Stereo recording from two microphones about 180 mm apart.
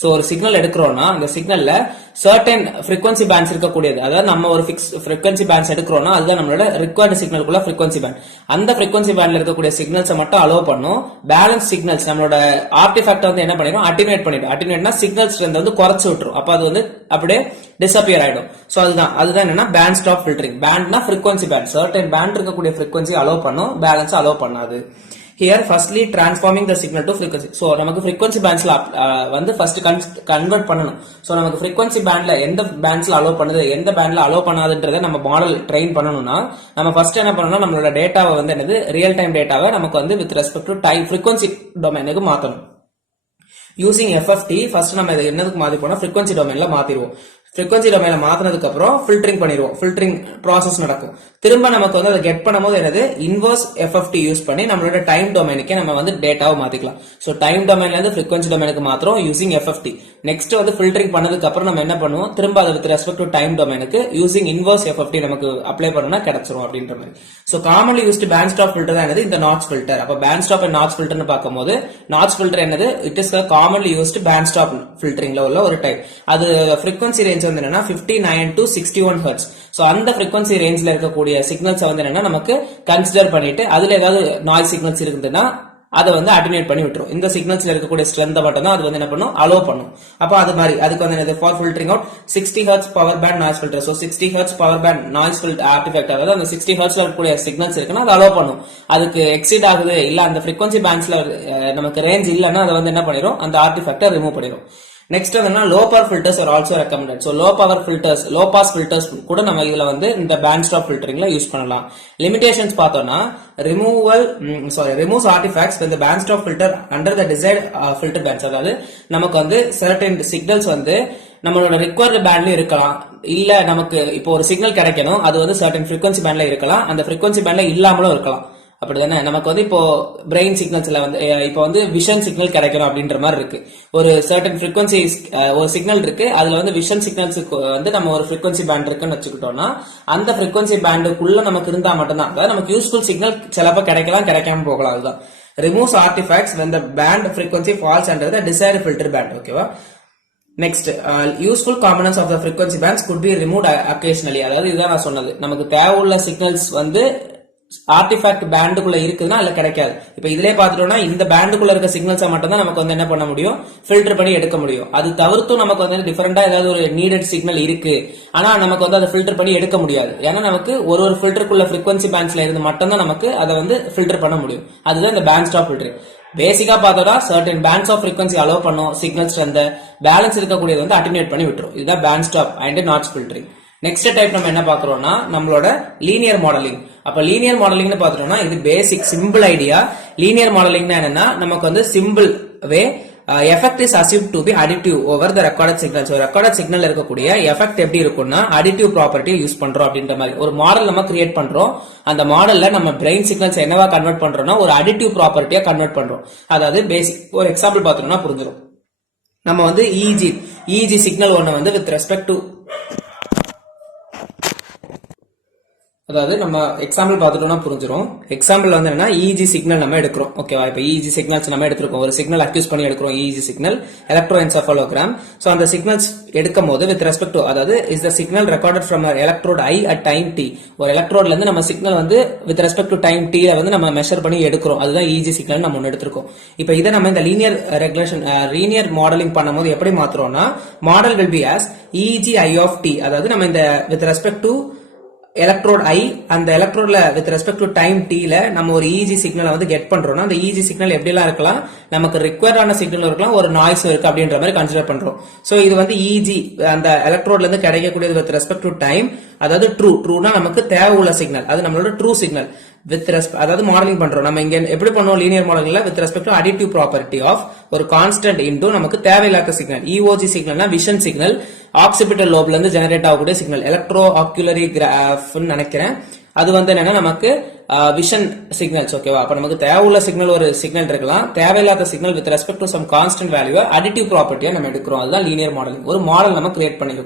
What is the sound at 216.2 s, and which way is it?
A woman's voice, 30° right (ahead or behind).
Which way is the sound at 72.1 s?
35° right (ahead or behind).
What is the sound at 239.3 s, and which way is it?
A man's voice, 35° right (ahead or behind).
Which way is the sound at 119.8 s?
40° right (ahead or behind).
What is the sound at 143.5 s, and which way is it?
Speech, 35° right (ahead or behind).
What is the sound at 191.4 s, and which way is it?
Speech, 40° right (ahead or behind).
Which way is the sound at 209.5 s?
40° right (ahead or behind).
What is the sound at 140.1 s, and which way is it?
Speech, 25° right (ahead or behind).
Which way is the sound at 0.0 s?
35° right (ahead or behind).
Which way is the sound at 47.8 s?
40° right (ahead or behind).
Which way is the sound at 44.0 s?
40° right (ahead or behind).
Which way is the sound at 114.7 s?
40° right (ahead or behind).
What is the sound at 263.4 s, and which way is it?
A man's voice, 45° right (ahead or behind).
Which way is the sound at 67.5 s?
40° right (ahead or behind).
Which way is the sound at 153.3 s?
40° right (ahead or behind).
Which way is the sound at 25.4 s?
40° right (ahead or behind).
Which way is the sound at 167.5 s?
30° right (ahead or behind).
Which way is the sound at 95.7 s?
35° right (ahead or behind).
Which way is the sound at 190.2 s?
40° right (ahead or behind).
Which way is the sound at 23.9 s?
25° right (ahead or behind).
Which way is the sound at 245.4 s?
45° right (ahead or behind).